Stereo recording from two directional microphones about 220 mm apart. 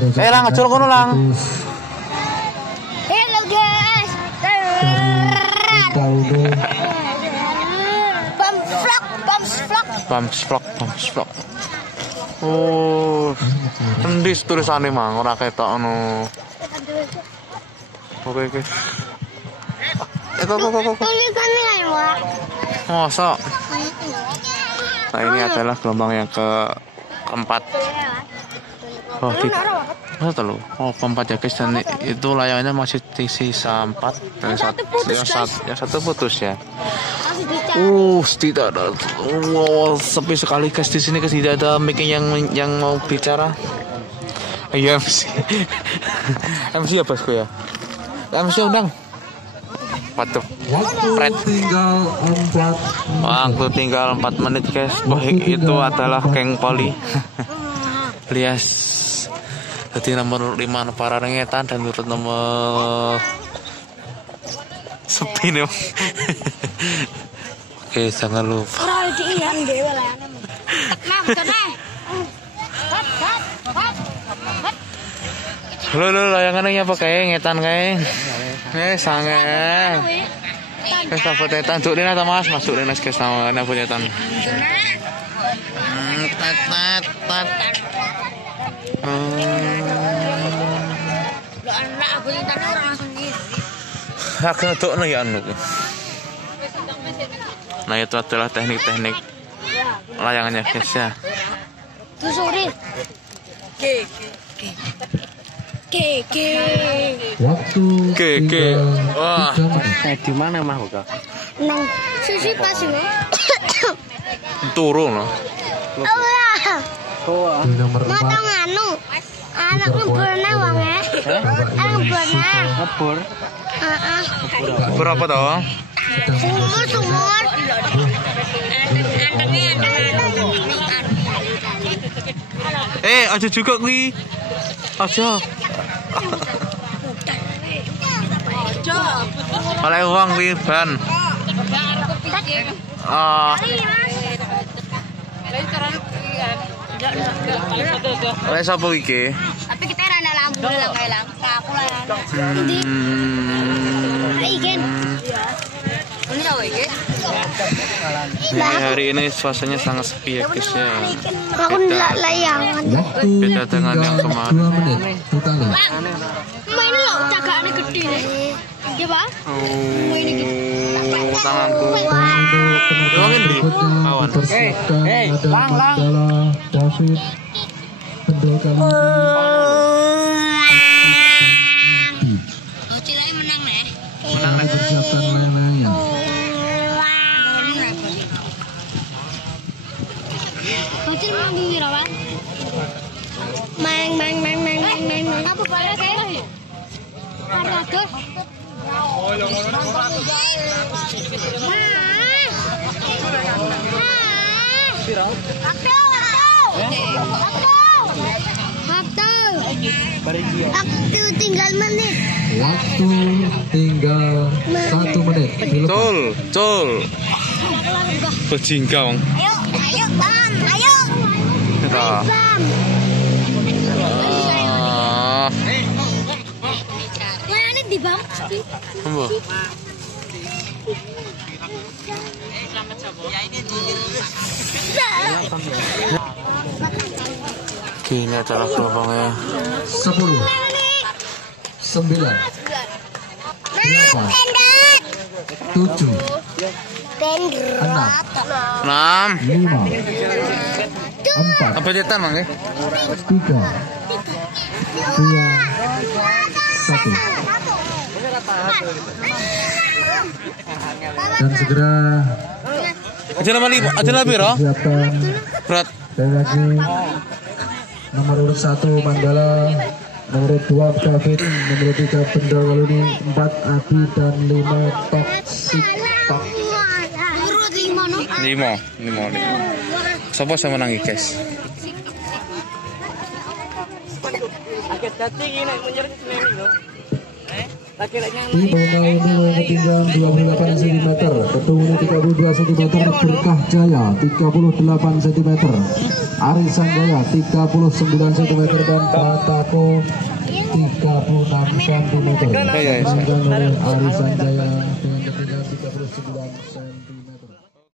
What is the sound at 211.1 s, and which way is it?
Music, 15° left (ahead or behind).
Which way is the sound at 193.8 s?
Centre (ahead or behind).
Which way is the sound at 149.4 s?
45° left (ahead or behind).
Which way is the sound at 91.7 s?
50° left (ahead or behind).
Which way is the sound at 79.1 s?
10° left (ahead or behind).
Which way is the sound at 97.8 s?
Centre (ahead or behind).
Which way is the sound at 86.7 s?
5° left (ahead or behind).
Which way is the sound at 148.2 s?
15° left (ahead or behind).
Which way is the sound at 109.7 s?
45° left (ahead or behind).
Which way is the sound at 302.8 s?
15° left (ahead or behind).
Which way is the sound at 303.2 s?
35° left (ahead or behind).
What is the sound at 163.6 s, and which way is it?
A man's voice, centre (ahead or behind).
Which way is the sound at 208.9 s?
40° left (ahead or behind).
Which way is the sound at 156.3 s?
40° left (ahead or behind).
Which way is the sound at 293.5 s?
10° left (ahead or behind).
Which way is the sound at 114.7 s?
5° left (ahead or behind).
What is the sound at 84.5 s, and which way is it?
Vehicle, 50° left (ahead or behind).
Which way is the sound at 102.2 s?
30° left (ahead or behind).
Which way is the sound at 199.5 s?
50° left (ahead or behind).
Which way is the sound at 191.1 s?
35° left (ahead or behind).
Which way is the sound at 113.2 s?
5° right (ahead or behind).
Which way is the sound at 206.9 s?
40° left (ahead or behind).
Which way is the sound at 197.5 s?
30° left (ahead or behind).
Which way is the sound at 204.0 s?
35° left (ahead or behind).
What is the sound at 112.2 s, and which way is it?
Speech, 45° left (ahead or behind).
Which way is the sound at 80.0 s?
45° left (ahead or behind).